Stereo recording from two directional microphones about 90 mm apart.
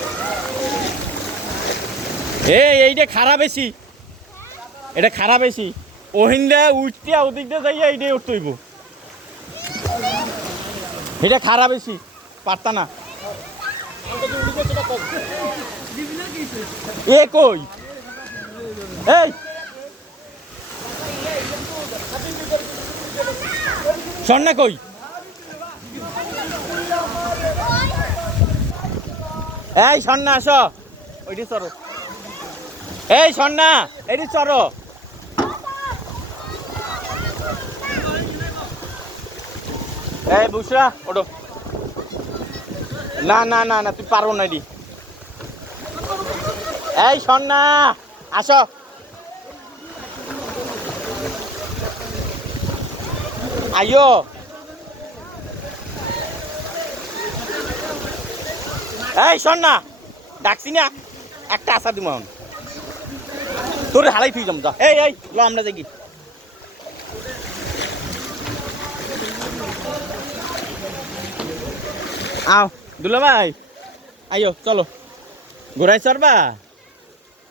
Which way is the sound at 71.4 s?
10° right (ahead or behind).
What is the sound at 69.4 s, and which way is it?
Boat, 5° left (ahead or behind).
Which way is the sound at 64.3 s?
40° right (ahead or behind).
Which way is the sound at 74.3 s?
80° right.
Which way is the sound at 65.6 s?
90° right.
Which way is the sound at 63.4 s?
40° right (ahead or behind).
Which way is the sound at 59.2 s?
25° right (ahead or behind).